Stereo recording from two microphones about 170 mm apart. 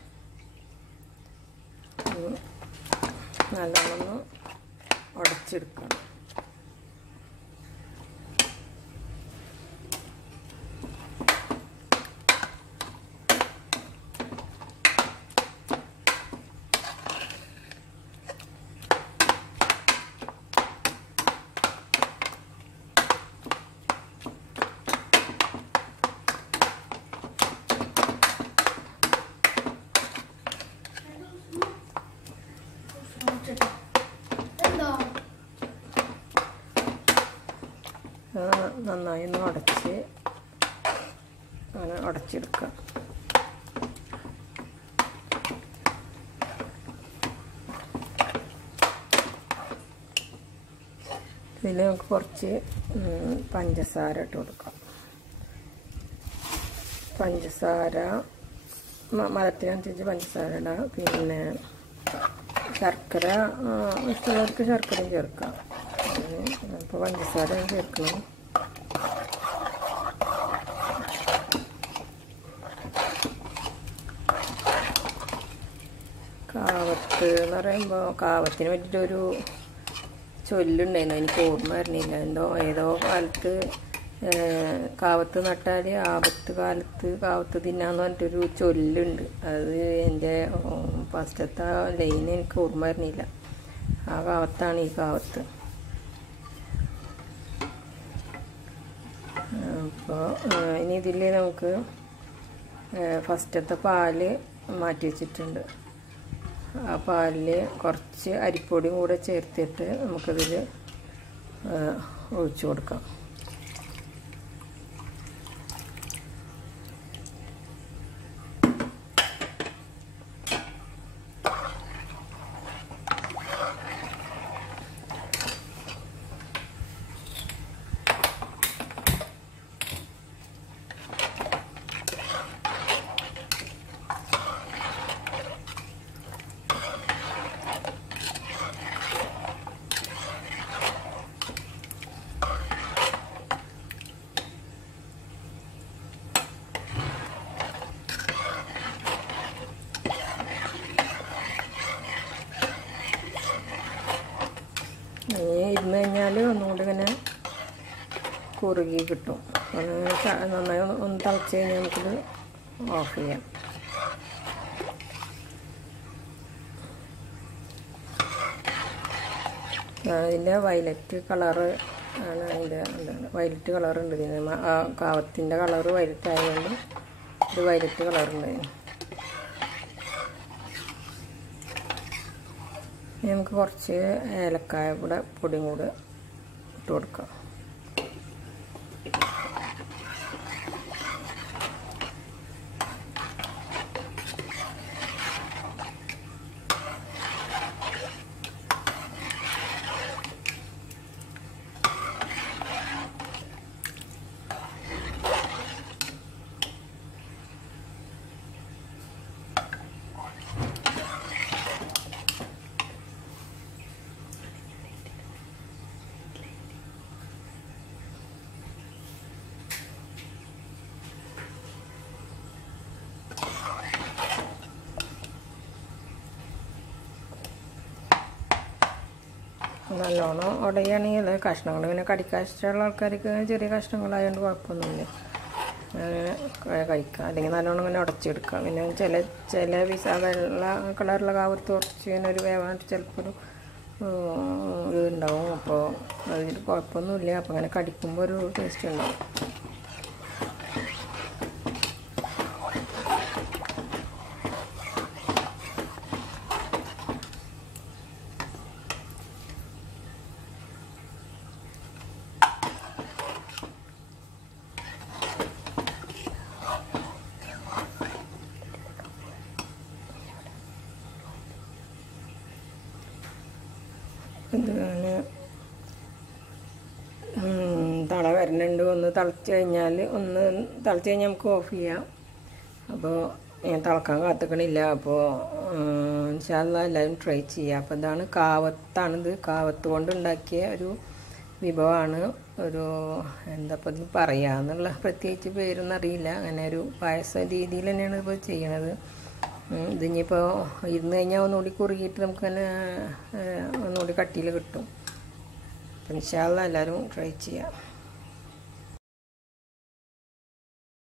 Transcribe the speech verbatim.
നല്ലോണം ഉടച്ചെടുക്കണം. നന്നായി ഒന്ന് ഉടച്ച് അങ്ങനെ ഉടച്ചെടുക്കുക. ഇതിൽ നമുക്ക് കുറച്ച് പഞ്ചസാര ഇട്ട് കൊടുക്കാം. പഞ്ചസാര മധുരത്തിനനുസരിച്ച് പഞ്ചസാര ഇടാം. പിന്നെ ശർക്കര ഇഷ്ടമുള്ളവർക്ക് ശർക്കരയും ചേർക്കാം. അപ്പോൾ പഞ്ചസാര ചേർക്കണം. കാവത്ത് എന്ന് പറയുമ്പോൾ കാവത്തിന് വേണ്ടിയിട്ടൊരു ചൊല്ലുണ്ടായിരുന്നു, എനിക്ക് ഓർമ്മ വരുന്നില്ല. എന്തോ ഏതോ കാലത്ത് കാവത്ത് നട്ടാൽ ആപത്ത് കാലത്ത് കാവത്ത് തിന്നാന്ന് പറഞ്ഞിട്ടൊരു ചൊല്ലുണ്ട്. അത് എൻ്റെ ഫസ്റ്റത്തെ ലൈൻ എനിക്ക് ഓർമ്മ വരുന്നില്ല. ആ കാവത്താണ് ഈ കാവത്ത്. അപ്പോൾ ഇനി ഇതിൽ നമുക്ക് ഫസ്റ്റത്തെ പാല് മാറ്റി വെച്ചിട്ടുണ്ട്. ആ പാലിൽ കുറച്ച് അരിപ്പൊടിയും കൂടെ ചേർത്തിട്ട് നമുക്കതിൽ ഒഴിച്ചു കൊടുക്കാം. ഇരുന്ന് കഴിഞ്ഞാൽ ഒന്നുകൂടി ഇങ്ങനെ കുറുകി കിട്ടും. നന്നായി ഒന്ന് തിളച്ച് കഴിഞ്ഞാൽ നമുക്കിത് ഓഫ് ചെയ്യാം. ഇതിൻ്റെ വയലറ്റ് കളറ് ആണ്. അതിൻ്റെ എന്താണ് വയലറ്റ് കളറുണ്ട് ഇതിന്. ആ കാവത്തിൻ്റെ കളറ് വയലറ്റ് ആയതുകൊണ്ട് ഇത് വയലറ്റ് കളറുണ്ട് ഇതിന്. നമുക്ക് കുറച്ച് ഏലക്കായ കൂടെ പൊടിയും കൂടെ ഇട്ട് കൊടുക്കാം. നല്ലോണം ഉടയുകയാണെങ്കിൽ അത് കഷ്ണങ്ങൾ പിന്നെ കടിക്കാൻ ഇഷ്ടമുള്ള ആൾക്കാർക്ക് ചെറിയ കഷ്ണങ്ങളായതുകൊണ്ട് കുഴപ്പമൊന്നുമില്ല, അങ്ങനെ കഴിക്കാം. അല്ലെങ്കിൽ നല്ലോണം ഇങ്ങനെ ഉടച്ചെടുക്കാം. പിന്നെ ചില ചില പീസ വെള്ള കളറുള്ള കാവത്ത് കുറച്ച് ഇങ്ങനെ ഒരു വേവാനായിട്ട് ചിലപ്പോൾ ഒരു ഇത് ഉണ്ടാവും. അപ്പോൾ അതിൽ കുഴപ്പമൊന്നുമില്ല. അപ്പോൾ അങ്ങനെ കടിക്കുമ്പോൾ ഒരു ടേസ്റ്റ് ഉണ്ടാവും. ഇതിന് തള വരണുണ്ട്. ഒന്ന് തിളച്ച് കഴിഞ്ഞാൽ ഒന്ന് തിളച്ച് കഴിഞ്ഞാൽ നമുക്ക് ഓഫ് ചെയ്യാം. അപ്പോൾ ഞാൻ തിളക്കാൻ കാത്തിക്കണില്ല. അപ്പോൾ ഇൻഷാ അല്ലാഹ് എല്ലാവരും ട്രൈ ചെയ്യുക. അപ്പോൾ ഇതാണ് കാവത്താണിത്. കാവത്ത് കൊണ്ട് ഉണ്ടാക്കിയ ഒരു വിഭവമാണ്. ഒരു എന്താ ഇപ്പോൾ ഇതിന് പറയാന്നുള്ള പ്രത്യേകിച്ച് പേരൊന്നും അറിയില്ല. അങ്ങനെ ഒരു പായസ രീതിയിൽ തന്നെയാണ് ഇപ്പോൾ ചെയ്യണത്. ഇതിനിപ്പോൾ ഇരുന്ന് കഴിഞ്ഞാൽ ഒന്നുകൂടി കുറുകിയിട്ട് നമുക്ക് തന്നെ ഒന്നുകൂടി കട്ടിയിൽ കിട്ടും. ഇൻഷാ അല്ലാഹ് എല്ലാവരും ട്രൈ ചെയ്യാം.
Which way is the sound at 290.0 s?
5° left (ahead or behind).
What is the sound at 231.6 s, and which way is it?
Speech, 5° right (ahead or behind).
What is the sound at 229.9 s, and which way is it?
Dishes, 10° right (ahead or behind).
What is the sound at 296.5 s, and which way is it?
A woman's voice, 10° right (ahead or behind).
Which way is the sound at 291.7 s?
5° right (ahead or behind).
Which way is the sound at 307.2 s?
5° right (ahead or behind).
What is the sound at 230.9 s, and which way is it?
Speech, 5° right (ahead or behind).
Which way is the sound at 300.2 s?
15° right (ahead or behind).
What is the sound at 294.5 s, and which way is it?
A woman's voice, 15° right (ahead or behind).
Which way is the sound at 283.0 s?
10° right (ahead or behind).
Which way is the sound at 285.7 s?
10° right (ahead or behind).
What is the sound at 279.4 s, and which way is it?
Speech, 5° left (ahead or behind).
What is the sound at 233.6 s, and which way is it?
Dishes, 10° right (ahead or behind).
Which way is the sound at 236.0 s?
5° right (ahead or behind).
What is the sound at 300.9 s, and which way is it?
Speech, 10° left (ahead or behind).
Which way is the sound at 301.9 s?
15° right (ahead or behind).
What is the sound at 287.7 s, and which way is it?
A woman's voice, 10° right (ahead or behind).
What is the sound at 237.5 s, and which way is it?
Dishes, 10° right (ahead or behind).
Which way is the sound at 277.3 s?
5° right (ahead or behind).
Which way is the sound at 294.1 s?
Centre (ahead or behind).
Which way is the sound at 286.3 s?
5° left (ahead or behind).